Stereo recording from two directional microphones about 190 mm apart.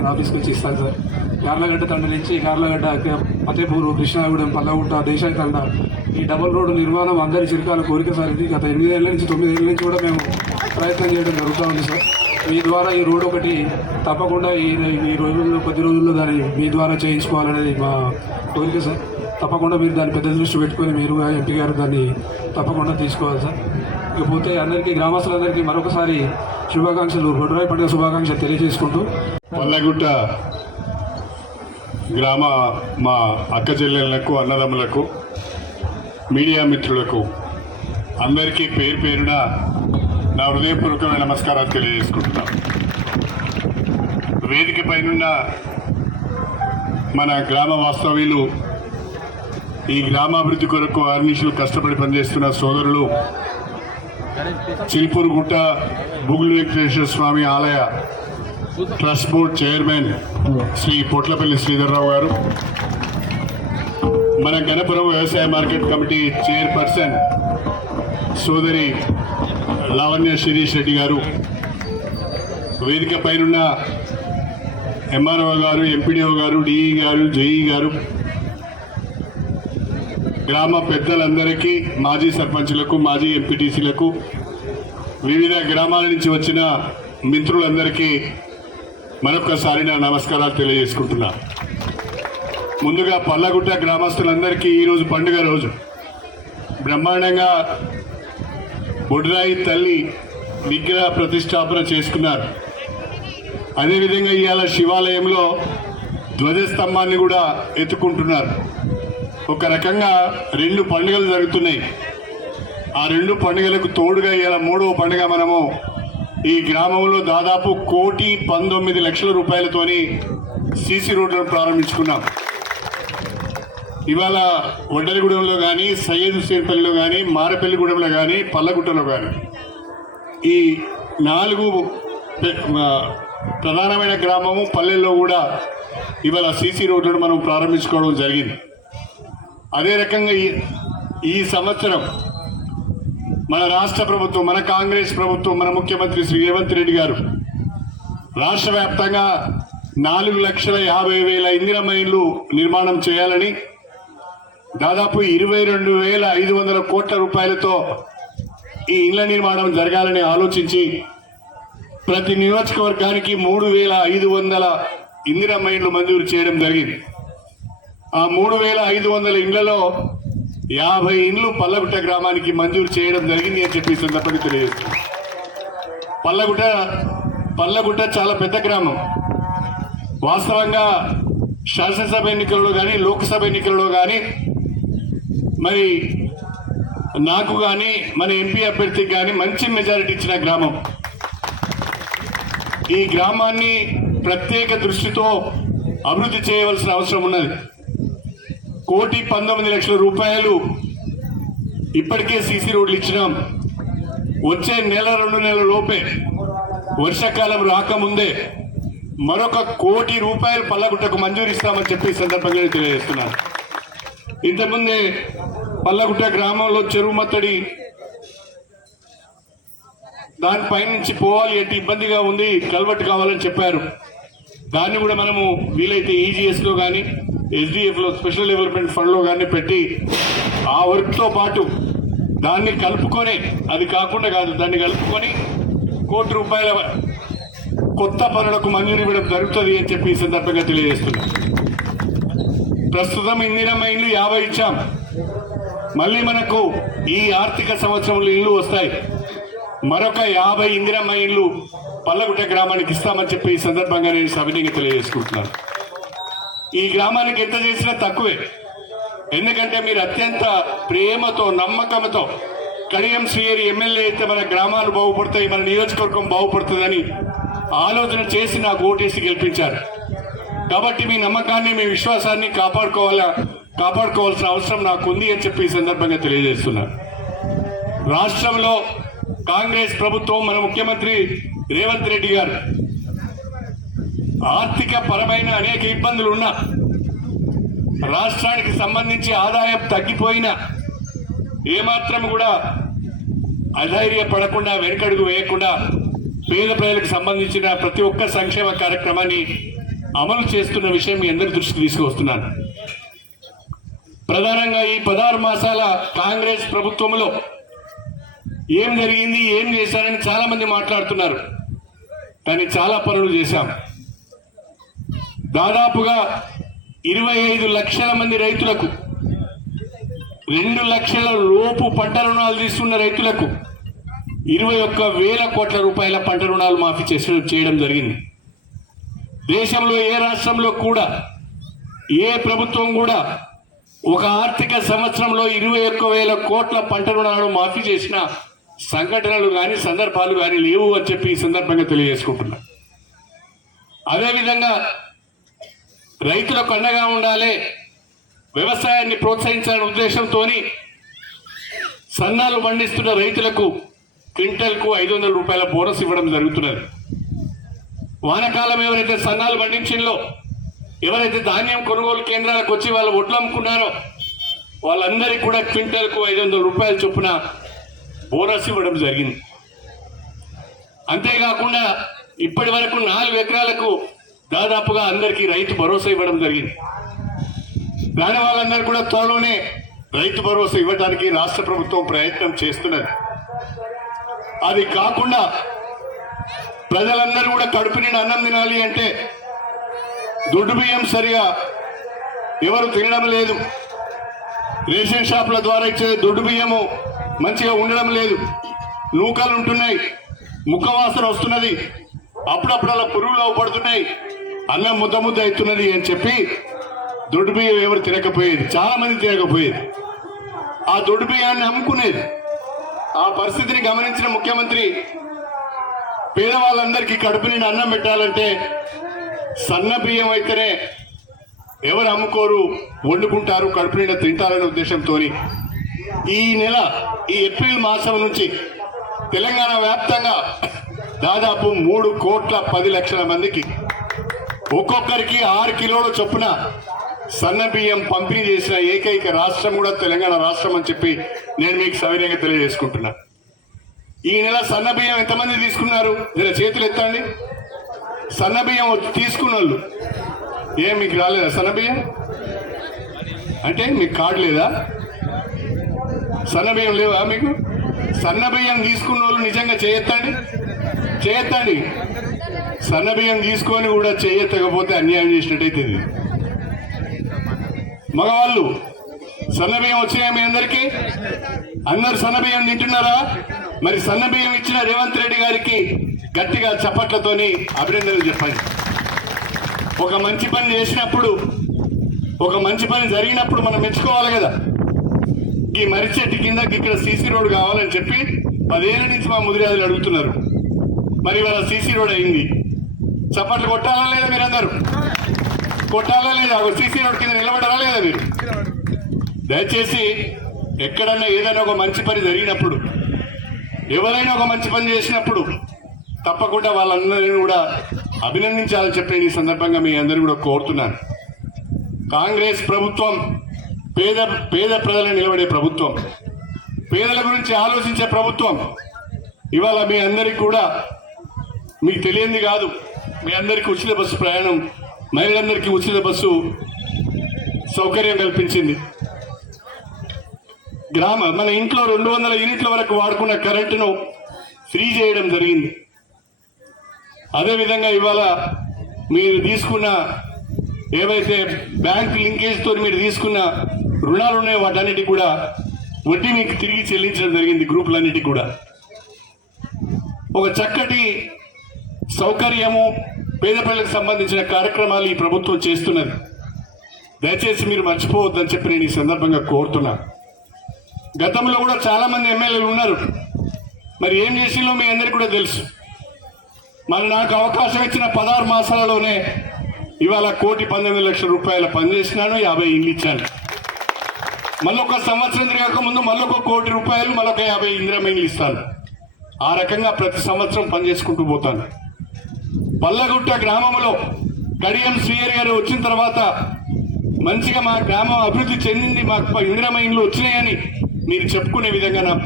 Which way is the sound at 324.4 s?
30° left (ahead or behind).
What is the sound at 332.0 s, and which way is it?
A man's voice, 30° left (ahead or behind).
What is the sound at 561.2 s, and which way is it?
A man's voice, 30° left (ahead or behind).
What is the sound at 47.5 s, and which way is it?
A man's voice, 30° left (ahead or behind).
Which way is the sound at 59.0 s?
30° left (ahead or behind).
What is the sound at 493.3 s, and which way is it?
A man's voice, 30° left (ahead or behind).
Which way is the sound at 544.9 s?
30° left (ahead or behind).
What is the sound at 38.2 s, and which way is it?
A man's voice, 30° left (ahead or behind).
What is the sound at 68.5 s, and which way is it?
A man's voice, 30° left (ahead or behind).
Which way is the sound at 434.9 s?
30° left (ahead or behind).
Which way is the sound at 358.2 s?
30° left (ahead or behind).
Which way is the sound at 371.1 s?
30° left (ahead or behind).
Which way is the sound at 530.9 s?
30° left (ahead or behind).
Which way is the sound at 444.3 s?
30° left (ahead or behind).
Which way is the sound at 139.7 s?
30° left (ahead or behind).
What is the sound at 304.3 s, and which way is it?
A man's voice, 30° left (ahead or behind).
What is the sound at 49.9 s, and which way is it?
A man's voice, 30° left (ahead or behind).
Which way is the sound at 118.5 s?
30° left (ahead or behind).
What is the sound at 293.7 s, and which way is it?
A man's voice, 30° left (ahead or behind).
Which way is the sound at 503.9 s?
30° left (ahead or behind).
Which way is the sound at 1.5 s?
25° left (ahead or behind).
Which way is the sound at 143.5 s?
30° left (ahead or behind).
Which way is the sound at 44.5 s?
35° left (ahead or behind).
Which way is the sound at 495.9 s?
30° left (ahead or behind).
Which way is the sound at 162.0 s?
30° left (ahead or behind).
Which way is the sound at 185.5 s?
30° left (ahead or behind).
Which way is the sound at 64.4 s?
30° left (ahead or behind).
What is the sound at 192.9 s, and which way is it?
A man's voice, 30° left (ahead or behind).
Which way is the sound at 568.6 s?
30° left (ahead or behind).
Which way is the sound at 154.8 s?
30° left (ahead or behind).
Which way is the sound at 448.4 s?
30° left (ahead or behind).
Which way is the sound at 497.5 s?
30° left (ahead or behind).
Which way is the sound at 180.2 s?
30° left (ahead or behind).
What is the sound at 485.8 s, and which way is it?
A man's voice, 30° left (ahead or behind).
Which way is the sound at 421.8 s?
30° left (ahead or behind).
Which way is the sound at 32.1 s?
30° left (ahead or behind).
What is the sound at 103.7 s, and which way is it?
A man's voice, 30° left (ahead or behind).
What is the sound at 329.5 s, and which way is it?
A man's voice, 30° left (ahead or behind).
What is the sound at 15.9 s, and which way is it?
A man's voice, 20° left (ahead or behind).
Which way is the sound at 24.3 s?
20° left (ahead or behind).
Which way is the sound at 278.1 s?
30° left (ahead or behind).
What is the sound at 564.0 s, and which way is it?
A man's voice, 30° left (ahead or behind).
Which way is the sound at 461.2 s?
30° left (ahead or behind).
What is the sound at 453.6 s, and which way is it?
A man's voice, 30° left (ahead or behind).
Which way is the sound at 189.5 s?
30° left (ahead or behind).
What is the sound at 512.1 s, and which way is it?
A man's voice, 30° left (ahead or behind).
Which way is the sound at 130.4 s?
30° left (ahead or behind).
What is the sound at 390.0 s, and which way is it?
Music, 65° right (ahead or behind).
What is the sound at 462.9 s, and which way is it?
A man's voice, 30° left (ahead or behind).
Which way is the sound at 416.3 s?
30° left (ahead or behind).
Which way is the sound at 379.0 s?
30° left (ahead or behind).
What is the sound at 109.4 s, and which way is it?
A man's voice, 30° left (ahead or behind).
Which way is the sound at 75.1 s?
30° left (ahead or behind).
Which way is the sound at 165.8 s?
30° left (ahead or behind).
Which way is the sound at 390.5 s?
30° left (ahead or behind).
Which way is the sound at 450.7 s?
30° left (ahead or behind).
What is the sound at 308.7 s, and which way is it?
A man's voice, 30° left (ahead or behind).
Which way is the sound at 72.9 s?
30° left (ahead or behind).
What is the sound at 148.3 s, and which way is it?
A man's voice, 30° left (ahead or behind).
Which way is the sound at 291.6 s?
30° left (ahead or behind).